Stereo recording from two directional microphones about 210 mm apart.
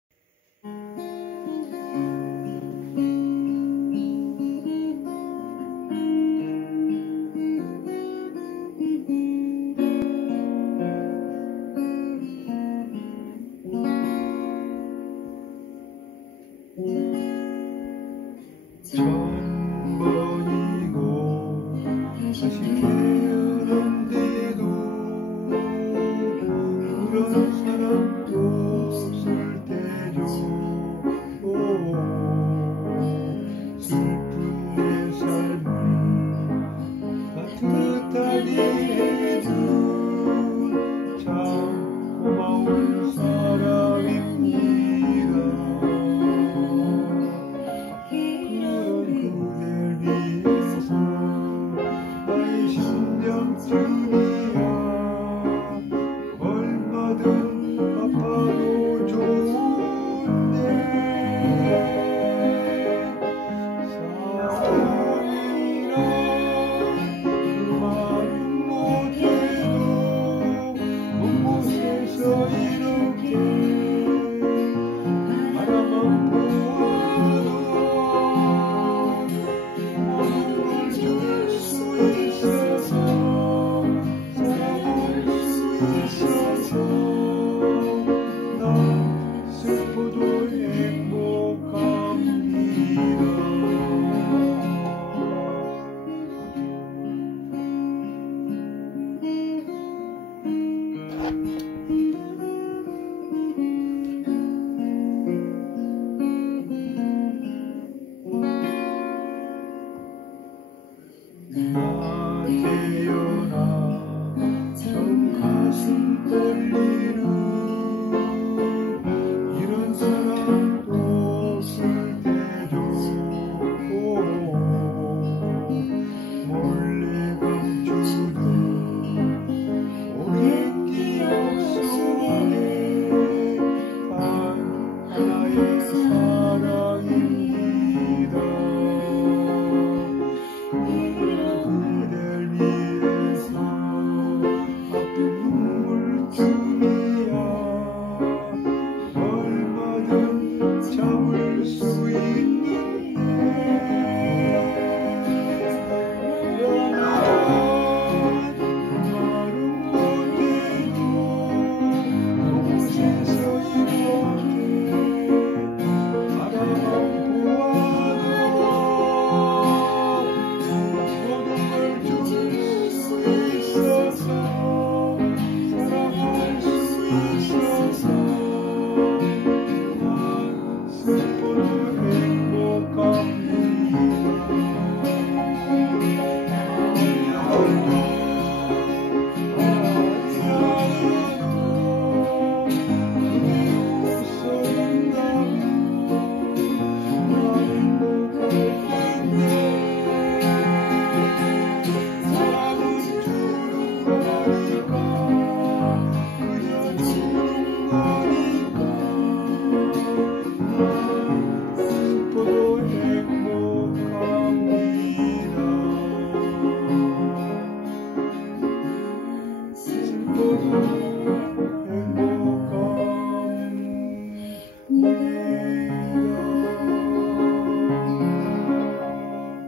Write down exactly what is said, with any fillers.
처음 번이고 다시 태어난데도 그런 사람도 없을 때죠. 슬픈 내 삶을 따뜻하게 해준 참 고마운 사람입니다. 내가 태어나 좀 가슴 떨리는 이런 사람도 없을 때죠. 몰래 감추는 오랜 기억 속에 단 하나의 사랑입니다.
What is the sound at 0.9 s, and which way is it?
Music, 45° left (ahead or behind).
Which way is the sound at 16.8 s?
45° left (ahead or behind).